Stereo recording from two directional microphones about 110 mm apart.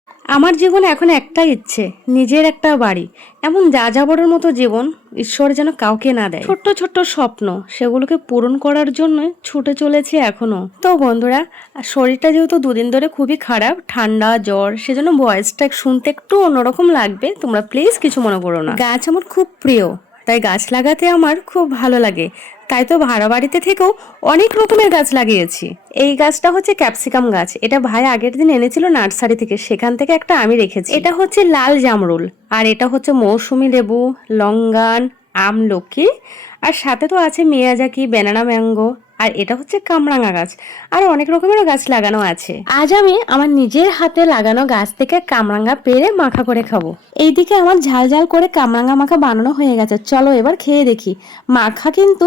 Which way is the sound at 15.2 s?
25° left (ahead or behind).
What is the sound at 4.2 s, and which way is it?
Speech, 15° left (ahead or behind).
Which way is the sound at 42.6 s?
35° left (ahead or behind).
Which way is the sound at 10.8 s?
20° left (ahead or behind).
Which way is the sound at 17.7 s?
20° left (ahead or behind).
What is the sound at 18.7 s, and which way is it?
A woman's voice, 30° left (ahead or behind).